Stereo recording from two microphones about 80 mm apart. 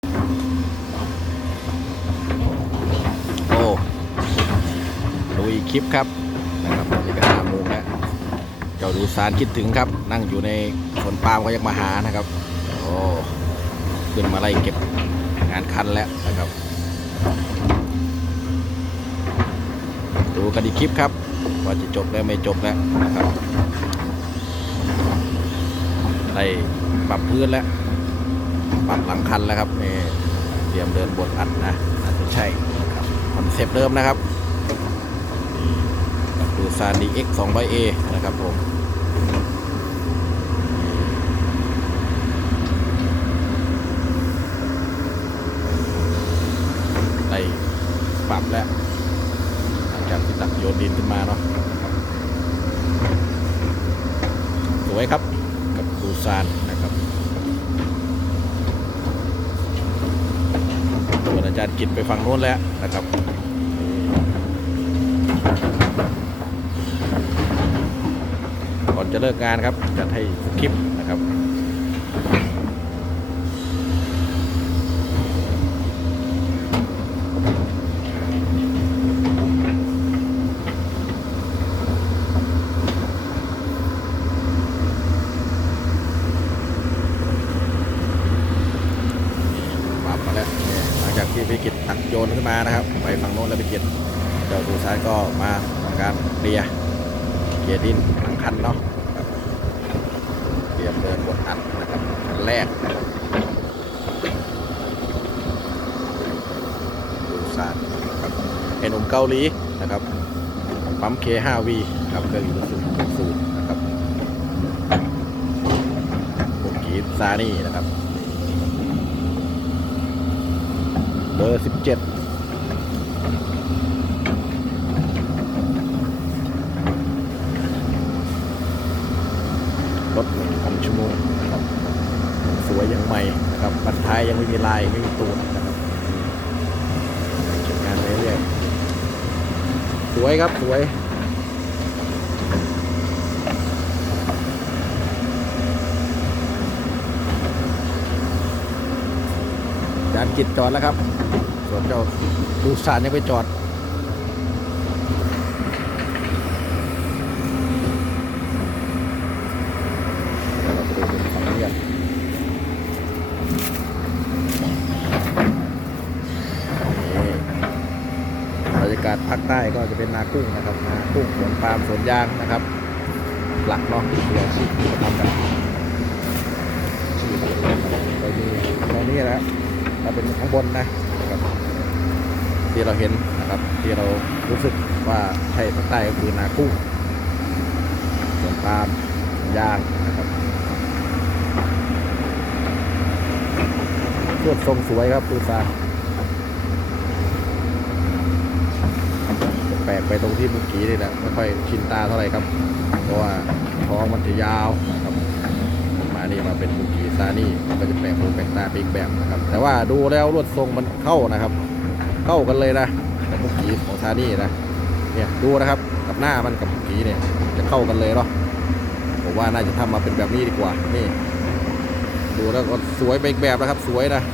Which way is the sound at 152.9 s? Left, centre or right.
Centre.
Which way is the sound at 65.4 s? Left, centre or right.
Right.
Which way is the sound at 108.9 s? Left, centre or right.
Centre.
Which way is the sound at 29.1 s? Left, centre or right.
Centre.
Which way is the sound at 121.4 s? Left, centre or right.
Centre.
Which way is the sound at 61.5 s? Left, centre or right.
Centre.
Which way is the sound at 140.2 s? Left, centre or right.
Centre.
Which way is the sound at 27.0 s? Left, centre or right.
Centre.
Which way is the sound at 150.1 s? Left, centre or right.
Left.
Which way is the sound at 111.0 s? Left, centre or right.
Centre.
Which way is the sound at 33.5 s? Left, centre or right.
Centre.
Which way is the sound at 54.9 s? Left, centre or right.
Centre.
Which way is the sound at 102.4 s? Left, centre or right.
Centre.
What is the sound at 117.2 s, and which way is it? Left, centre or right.
Speech, centre.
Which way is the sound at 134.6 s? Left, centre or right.
Centre.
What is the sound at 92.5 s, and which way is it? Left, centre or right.
Speech, centre.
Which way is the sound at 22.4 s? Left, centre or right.
Centre.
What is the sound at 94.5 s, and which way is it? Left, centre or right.
Speech, centre.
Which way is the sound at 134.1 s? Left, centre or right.
Centre.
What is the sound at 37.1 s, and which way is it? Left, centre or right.
Speech, centre.